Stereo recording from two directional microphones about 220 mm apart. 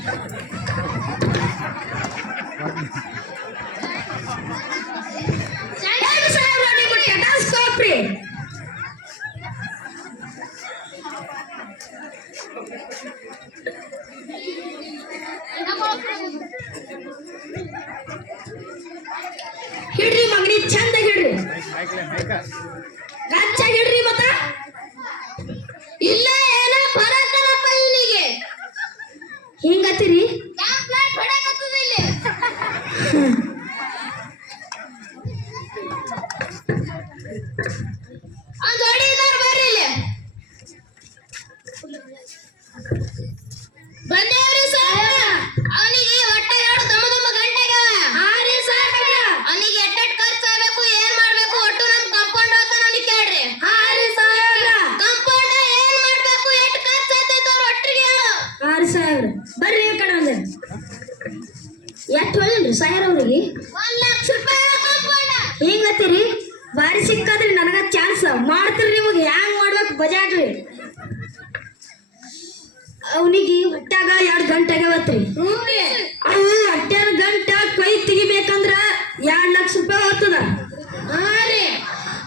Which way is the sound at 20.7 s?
45° left (ahead or behind).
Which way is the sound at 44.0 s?
45° left (ahead or behind).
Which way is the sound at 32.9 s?
45° left (ahead or behind).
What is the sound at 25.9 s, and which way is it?
Child singing, 45° left (ahead or behind).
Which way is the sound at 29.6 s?
45° left (ahead or behind).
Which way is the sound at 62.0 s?
50° left (ahead or behind).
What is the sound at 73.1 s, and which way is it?
A woman's voice, 50° left (ahead or behind).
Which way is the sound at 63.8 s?
50° left (ahead or behind).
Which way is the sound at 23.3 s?
45° left (ahead or behind).